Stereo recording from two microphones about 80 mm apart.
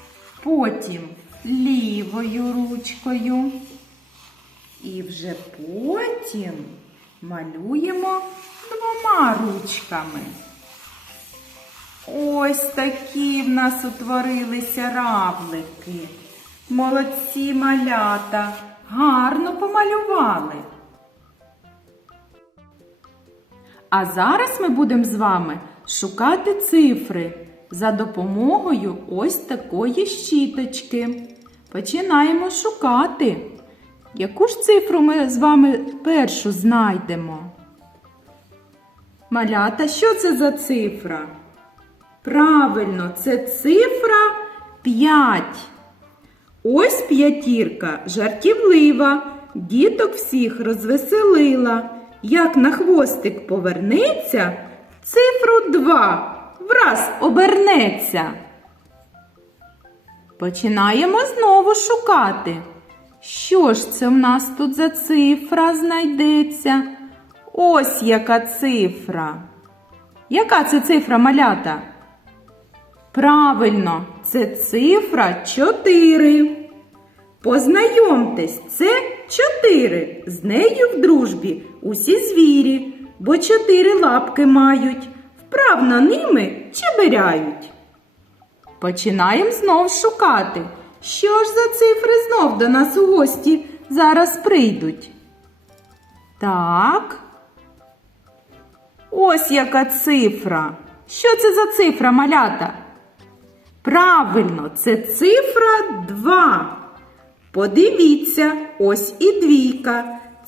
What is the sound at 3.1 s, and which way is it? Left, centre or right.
A woman's voice, left.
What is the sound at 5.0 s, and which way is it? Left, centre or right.
Speech, left.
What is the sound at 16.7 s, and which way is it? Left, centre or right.
A woman's voice, left.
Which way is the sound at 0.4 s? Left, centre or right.
Left.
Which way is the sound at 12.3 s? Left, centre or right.
Left.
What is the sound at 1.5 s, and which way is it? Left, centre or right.
Speech, left.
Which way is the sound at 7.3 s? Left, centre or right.
Left.